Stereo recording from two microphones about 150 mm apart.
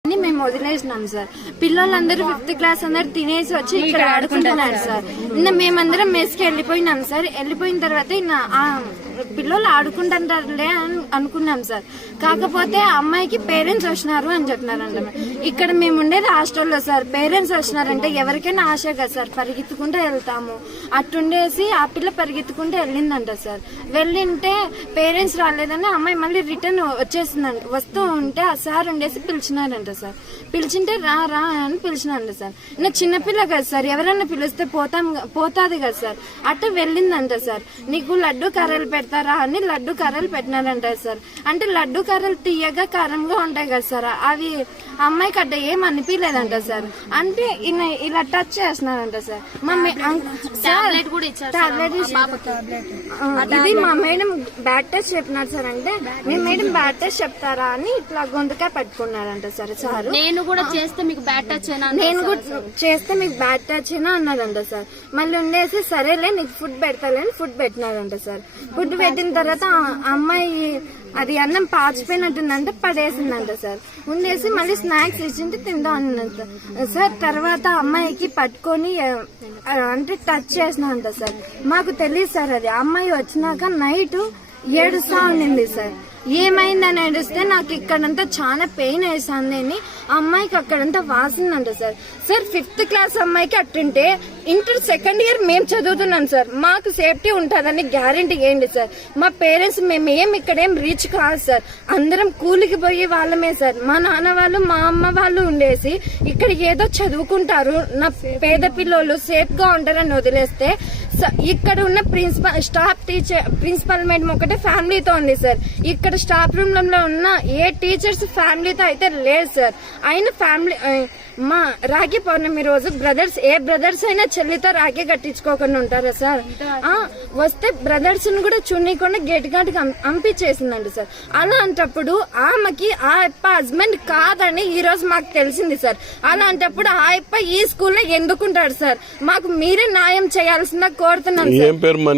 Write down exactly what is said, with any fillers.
మేము వదిలేసినాం సార్. పిల్లలందరూ fifth class అందరు తినేసి వచ్చి ఇక్కడ ఆడుకుంటున్నారు సార్. మేమందరం మెస్కి వెళ్ళిపోయినాం సార్. వెళ్ళిపోయిన తర్వాత పిల్లలు ఆడుకుంటుంటారులే అని అనుకున్నాం సార్. కాకపోతే అమ్మాయికి పేరెంట్స్ వచ్చినారు అని చెప్పినారంట. ఇక్కడ మేము ఉండేది హాస్టల్లో సార్. పేరెంట్స్ వచ్చినారంటే ఎవరికైనా ఆశ కదా సార్, పరిగెత్తుకుంటూ వెళ్తాము. అట్టుండేసి ఆ పిల్ల పరిగెత్తుకుంటూ వెళ్ళిందంట సార్. వెళ్ళింటే పేరెంట్స్ రాలేదని అమ్మాయి మళ్ళీ రిటర్న్ వచ్చేసిందంట. వస్తూ ఉంటే ఆ సార్ ఉండేసి పిలిచినారంట సార్. పిలిచింటే రా రా అని పిలిచినారంట సార్. నా చిన్నపిల్ల కదా సార్, ఎవరైనా పిలిస్తే పోతాం పోతాది కదా సార్. అట్ట వెళ్ళిందంట సార్. నీకు లడ్డు కర్రలు పెడతారా అని లడ్డు కర్రలు పెట్టినారంట సార్. అంటే లడ్డు కర్రలు తీయగా కారంగా ఉంటాయి కదా సార్. అవి అమ్మాయికి అట్ట ఏం అనిపించలేదంట సార్. అంటే ఇలా టచ్ చేస్తున్నారంట సార్. మా ఇది మా మేడం బ్యాడ్ టెస్ట్ చెప్పినారు సార్. అంటే మీ మేడం బ్యాడ్ టెస్ట్ చెప్తారా అని ఇట్లా గొంతుకాయ పట్టుకున్నారంట సార్ సార్. నేను కూడా చేస్తే మీకు బ్యాడ్ టచ్ నేను కూడా చేస్తే మీకు బ్యాడ్ టచ్ అయినా అన్నారంట సార్. మళ్ళీ ఉండేసి సరేలే నీకు ఫుడ్ పెడతాలని ఫుడ్ పెట్టినారంట సార్. ఫుడ్ పెట్టిన తర్వాత అమ్మాయి అది అన్నం పాచిపోయినట్టుందంటే పడేసిందంట సార్. ఉండేసి మళ్ళీ స్నాక్స్ ఇచ్చింటే తిందాం అన్నది సార్. తర్వాత అమ్మాయికి పట్టుకొని అంటే టచ్ చేసినంట సార్. మాకు తెలియదు సార్. అది అమ్మాయి వచ్చినాక నైట్ ఏడుస్తా ఉండింది సార్. ఏమైందని ఏడిస్తే నాకు ఇక్కడంతా చాలా పెయిన్ వేసింది అని అమ్మాయికి అక్కడంతా వాసిందంట సార్. సార్ ఫిఫ్త్ క్లాస్ అమ్మాయికి అట్టుంటే ఇంటర్ సెకండ్ ఇయర్ మేము చదువుతున్నాం సార్. మాకు సేఫ్టీ ఉంటుందని గ్యారంటీ ఏంటి సార్? మా పేరెంట్స్ మేము ఏం ఇక్కడేం రీచ్ కాదు సార్. అందరం కూలికి పోయే వాళ్ళమే సార్. మా నాన్న వాళ్ళు మా అమ్మ వాళ్ళు ఉండేసి ఇక్కడ ఏదో చదువుకుంటారు, నా పేద పిల్లలు సేఫ్ గా ఉంటారని వదిలేస్తే ఇక్కడ ఉన్న principal staff teacher principal madam ఒకటే ఫ్యామిలీతో ఉంది సార్. ఇక్కడ స్టాఫ్ రూమ్ లో ఉన్న ఏ టీచర్స్ ఫ్యామిలీతో అయితే లేదు సార్. ఆయన ఫ్యామిలీ మా రాఖీ పౌర్ణమి రోజు బ్రదర్స్ ఏ బ్రదర్స్ అయినా చెల్లితో రాఖీ కట్టించుకోకుండా ఉంటారా సార్? వస్తే బ్రదర్స్ ను కూడా చున్నీకుండా గేట్ గాటికి పంపించేసిందండి సార్. అలాంటప్పుడు ఆమెకి ఆ అప్ప హస్బెండ్ కాదని ఈ రోజు మాకు తెలిసింది సార్. అలాంటప్పుడు ఆ అప్ప ఈ స్కూల్లో ఎందుకుంటాడు సార్? మాకు మీరే న్యాయం చేయాల్సిందా కోరుతున్నాం సార్.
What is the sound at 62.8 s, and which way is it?
A woman's voice, 15° left (ahead or behind).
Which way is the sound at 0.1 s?
20° left (ahead or behind).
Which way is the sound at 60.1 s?
40° right (ahead or behind).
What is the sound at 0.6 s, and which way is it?
A woman's voice, 5° left (ahead or behind).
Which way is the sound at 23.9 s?
Centre (ahead or behind).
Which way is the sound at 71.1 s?
15° left (ahead or behind).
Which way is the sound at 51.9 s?
25° right (ahead or behind).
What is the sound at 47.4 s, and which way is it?
A woman's voice, centre (ahead or behind).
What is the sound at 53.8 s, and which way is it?
A woman's voice, 20° left (ahead or behind).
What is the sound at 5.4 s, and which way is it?
A woman's voice, 5° left (ahead or behind).